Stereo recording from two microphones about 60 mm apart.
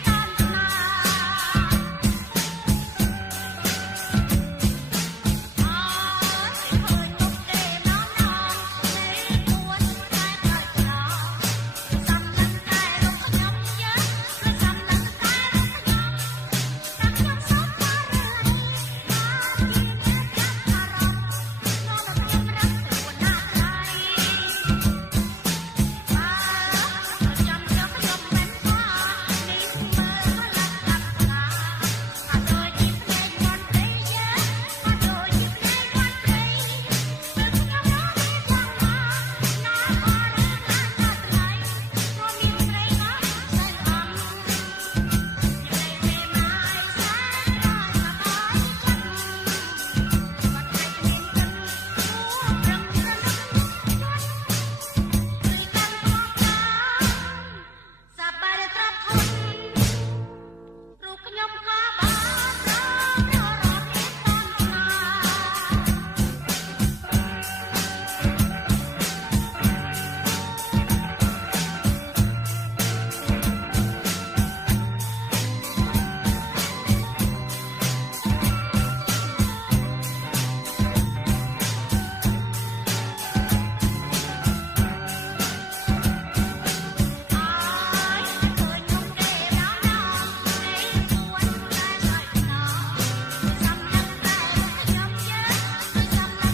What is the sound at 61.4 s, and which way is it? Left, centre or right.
Music, right.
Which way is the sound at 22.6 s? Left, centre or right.
Right.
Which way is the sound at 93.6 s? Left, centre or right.
Right.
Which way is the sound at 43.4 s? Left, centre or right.
Right.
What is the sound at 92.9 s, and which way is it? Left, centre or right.
Music, centre.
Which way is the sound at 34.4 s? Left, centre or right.
Right.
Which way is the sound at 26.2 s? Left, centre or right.
Right.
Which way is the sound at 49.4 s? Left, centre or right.
Centre.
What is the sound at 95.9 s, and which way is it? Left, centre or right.
Music, right.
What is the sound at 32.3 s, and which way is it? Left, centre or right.
Music, right.